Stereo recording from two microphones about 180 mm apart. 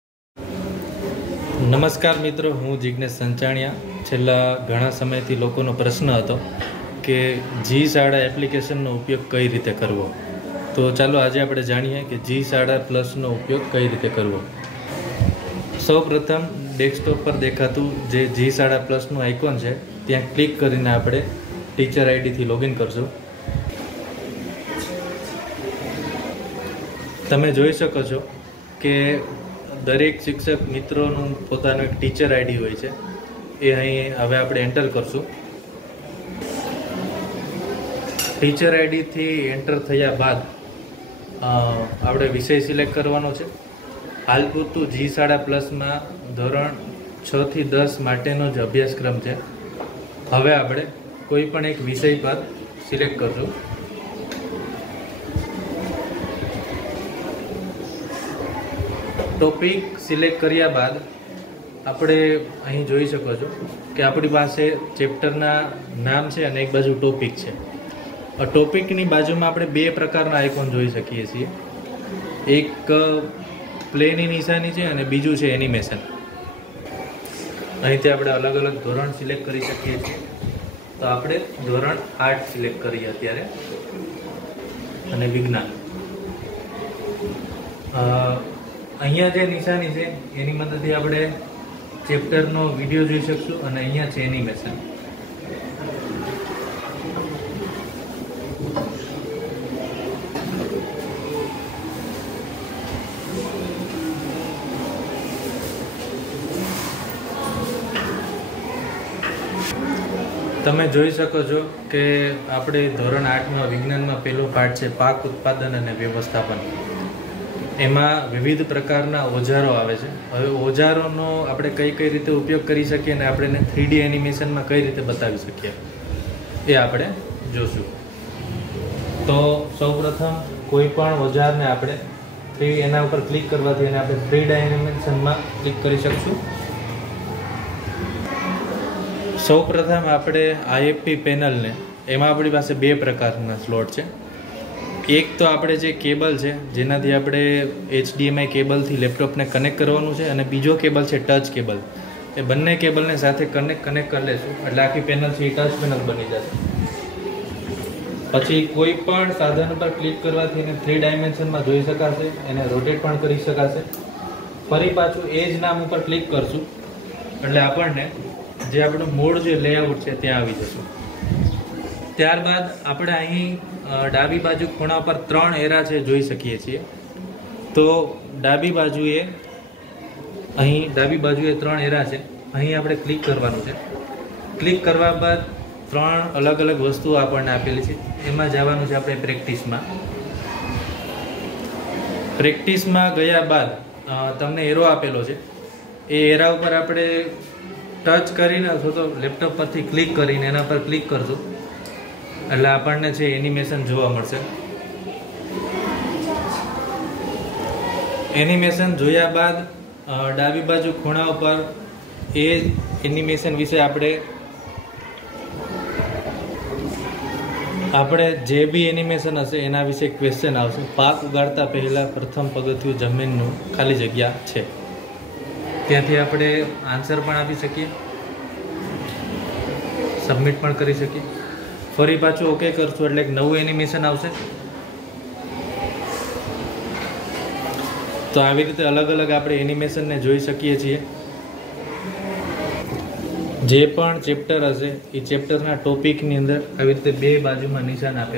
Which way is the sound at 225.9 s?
65° left (ahead or behind).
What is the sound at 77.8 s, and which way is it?
A man's voice, 55° left (ahead or behind).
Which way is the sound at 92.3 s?
55° left (ahead or behind).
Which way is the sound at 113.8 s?
60° left (ahead or behind).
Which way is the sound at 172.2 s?
60° left (ahead or behind).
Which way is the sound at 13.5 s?
30° left (ahead or behind).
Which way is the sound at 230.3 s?
65° left (ahead or behind).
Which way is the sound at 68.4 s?
45° left (ahead or behind).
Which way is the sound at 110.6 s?
55° left (ahead or behind).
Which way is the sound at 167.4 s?
50° left (ahead or behind).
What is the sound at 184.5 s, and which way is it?
A man's voice, 60° left (ahead or behind).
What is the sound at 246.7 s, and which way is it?
Speech, 65° left (ahead or behind).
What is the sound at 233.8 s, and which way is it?
Speech, 65° left (ahead or behind).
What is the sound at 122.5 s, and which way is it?
A man's voice, 55° left (ahead or behind).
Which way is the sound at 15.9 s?
40° left (ahead or behind).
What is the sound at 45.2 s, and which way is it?
Speech, 55° left (ahead or behind).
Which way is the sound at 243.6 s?
30° left (ahead or behind).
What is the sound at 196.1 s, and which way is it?
A man's voice, 50° left (ahead or behind).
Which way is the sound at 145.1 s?
45° left (ahead or behind).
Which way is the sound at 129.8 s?
35° left (ahead or behind).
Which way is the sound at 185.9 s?
55° left (ahead or behind).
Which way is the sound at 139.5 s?
45° left (ahead or behind).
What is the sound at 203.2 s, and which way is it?
Speech, 50° left (ahead or behind).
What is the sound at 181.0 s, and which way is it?
A man's voice, 65° left (ahead or behind).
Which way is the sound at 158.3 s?
35° left (ahead or behind).